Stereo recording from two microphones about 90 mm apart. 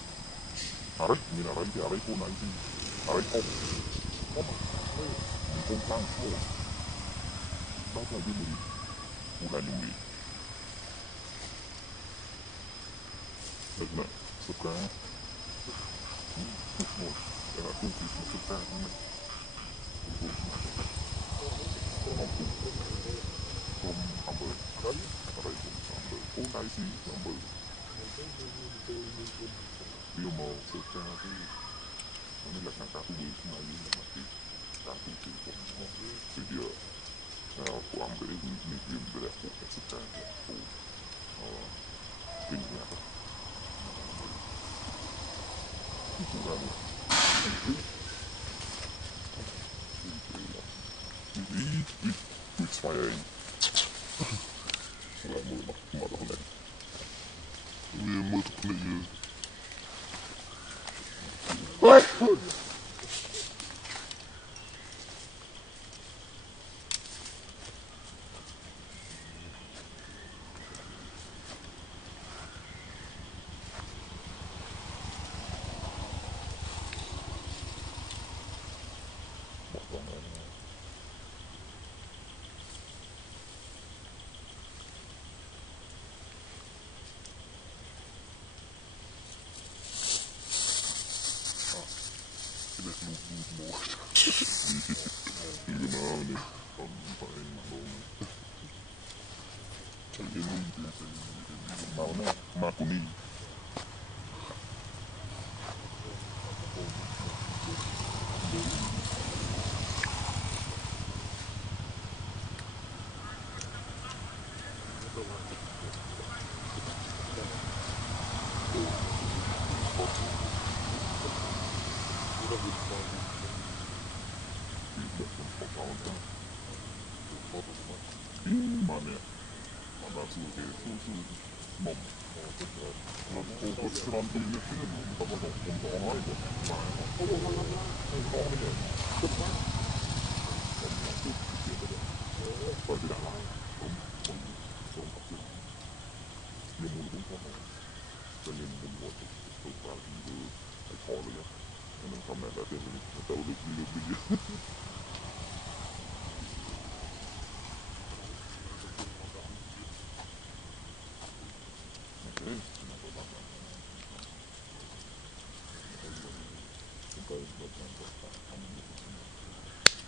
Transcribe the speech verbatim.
Arrête, mira, arrête, arrête con ahí, arrête con. Toma, con tan solo. Basta de morir. Una nube. Nagna, suka. Mos, era tudo isso que tá, né? From Amber, right? Right from Amber. Oh, nice, Amber. Dia mau suka tu, ini lah kan satu beli semua ini mesti satu tu pun. Jadi dia, aku ambil ini ni dia berapa suka aku, ini apa? Itu kan, itu, ini, ini, ini saya ini. Kalau mau mak, mak dah nak. Ini mau tu kena je. What? Makuni. Mana? Mana tu? Tu tu mom. Aku sekarang tu ni kita tak boleh untuk online tu. Oh, oh, oh, oh, ni. Cepat. Pada dah lah. Om, om, om apa? Ni mungkin pun apa? Jadi mungkin buat tu kalau itu I call dia. Yang kamera ada ni. Tahu lu video video. Because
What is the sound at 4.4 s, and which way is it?
Speech, 55° left (ahead or behind).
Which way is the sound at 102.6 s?
40° left (ahead or behind).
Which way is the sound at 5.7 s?
45° left (ahead or behind).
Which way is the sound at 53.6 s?
60° left (ahead or behind).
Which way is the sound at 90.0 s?
75° left (ahead or behind).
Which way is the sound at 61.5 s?
Centre (ahead or behind).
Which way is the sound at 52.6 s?
45° left (ahead or behind).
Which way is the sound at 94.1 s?
30° left (ahead or behind).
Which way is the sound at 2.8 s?
35° left (ahead or behind).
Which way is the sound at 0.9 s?
35° left (ahead or behind).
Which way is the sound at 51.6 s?
35° left (ahead or behind).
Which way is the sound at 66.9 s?
75° left (ahead or behind).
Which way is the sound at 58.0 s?
Centre (ahead or behind).